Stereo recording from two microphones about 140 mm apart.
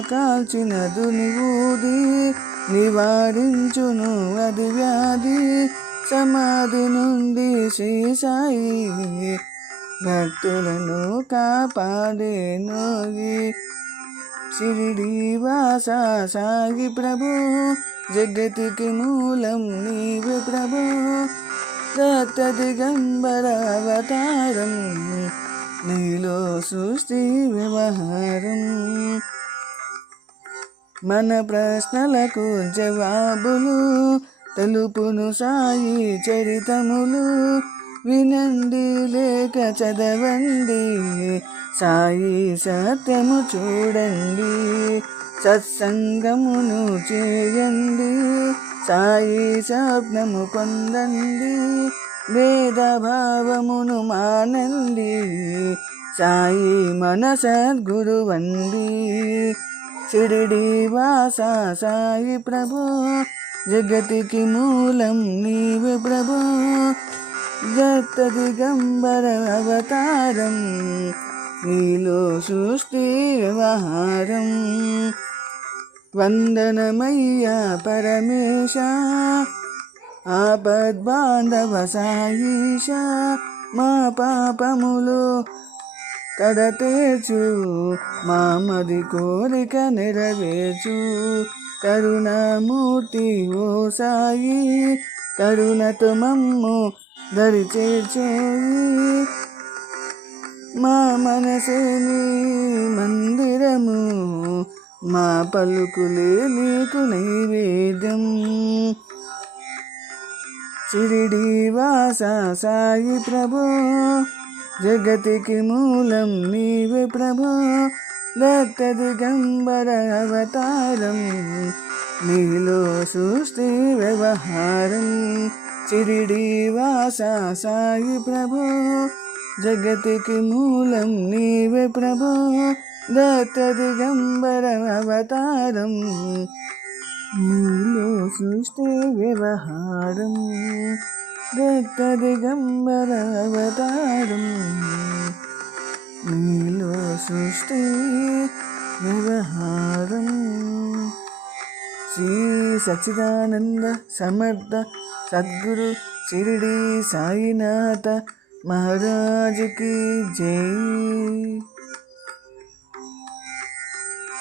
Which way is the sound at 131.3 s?
10° right (ahead or behind).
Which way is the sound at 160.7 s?
65° right (ahead or behind).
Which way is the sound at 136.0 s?
60° right (ahead or behind).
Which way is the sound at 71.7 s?
20° right (ahead or behind).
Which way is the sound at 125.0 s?
55° right (ahead or behind).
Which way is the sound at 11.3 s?
25° left (ahead or behind).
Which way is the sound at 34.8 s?
10° right (ahead or behind).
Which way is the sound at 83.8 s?
20° right (ahead or behind).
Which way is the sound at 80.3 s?
20° right (ahead or behind).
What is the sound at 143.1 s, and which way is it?
Music, 55° right (ahead or behind).